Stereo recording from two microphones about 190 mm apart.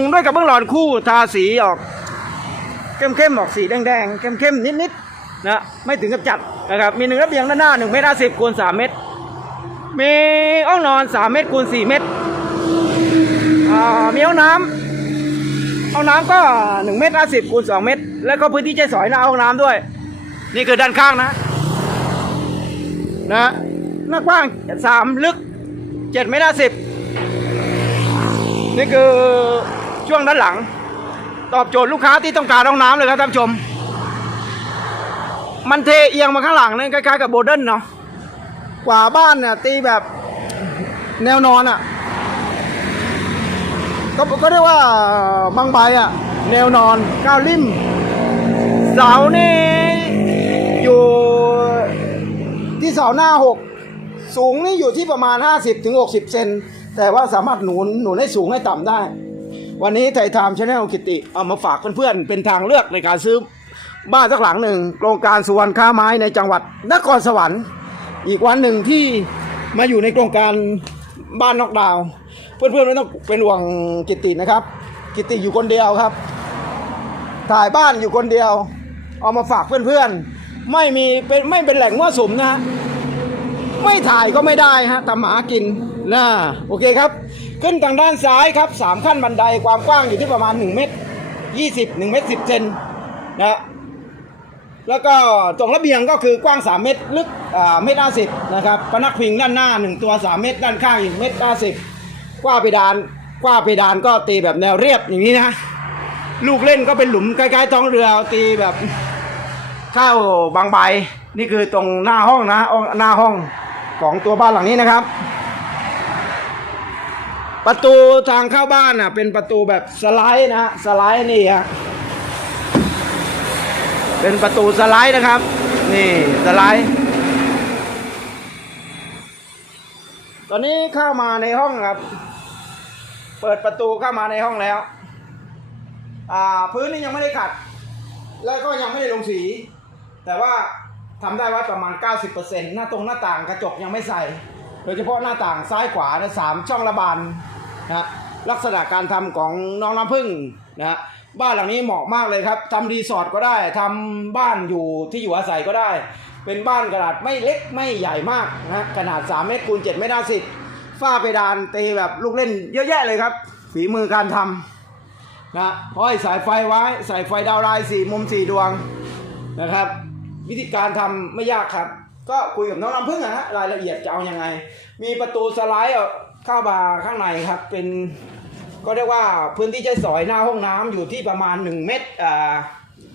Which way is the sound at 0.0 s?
5° right (ahead or behind).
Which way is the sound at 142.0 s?
35° left (ahead or behind).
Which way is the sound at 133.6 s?
Centre (ahead or behind).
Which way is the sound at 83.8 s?
25° left (ahead or behind).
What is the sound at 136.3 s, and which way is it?
A man's voice, 15° left (ahead or behind).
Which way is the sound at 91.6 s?
35° left (ahead or behind).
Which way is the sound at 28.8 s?
5° right (ahead or behind).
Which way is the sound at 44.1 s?
20° left (ahead or behind).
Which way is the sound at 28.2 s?
15° right (ahead or behind).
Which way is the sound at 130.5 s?
25° left (ahead or behind).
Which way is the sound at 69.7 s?
40° left (ahead or behind).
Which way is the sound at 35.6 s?
5° left (ahead or behind).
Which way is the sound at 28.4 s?
30° right (ahead or behind).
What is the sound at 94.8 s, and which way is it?
A man's voice, 35° left (ahead or behind).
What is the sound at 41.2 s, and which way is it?
Speech, 25° left (ahead or behind).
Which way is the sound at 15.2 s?
60° right (ahead or behind).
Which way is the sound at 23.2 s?
Centre (ahead or behind).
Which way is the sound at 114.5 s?
5° left (ahead or behind).